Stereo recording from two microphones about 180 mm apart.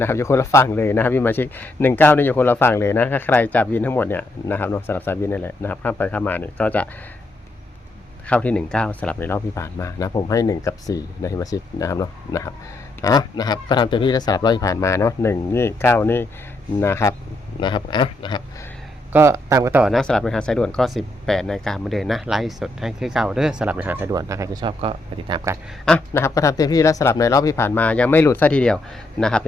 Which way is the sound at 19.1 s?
15° right (ahead or behind).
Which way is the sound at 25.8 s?
10° left (ahead or behind).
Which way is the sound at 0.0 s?
15° left (ahead or behind).